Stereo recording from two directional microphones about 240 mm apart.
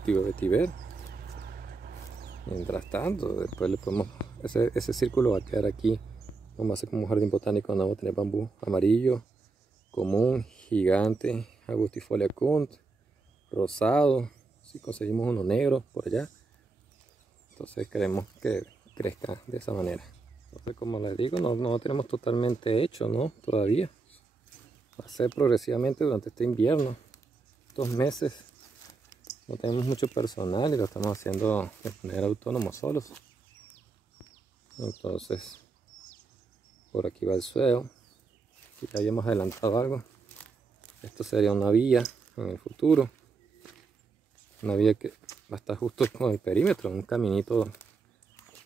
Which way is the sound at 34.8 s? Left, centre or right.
Centre.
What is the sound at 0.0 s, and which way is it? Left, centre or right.
Speech, centre.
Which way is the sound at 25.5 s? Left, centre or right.
Centre.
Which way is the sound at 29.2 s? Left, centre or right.
Left.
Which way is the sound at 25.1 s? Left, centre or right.
Centre.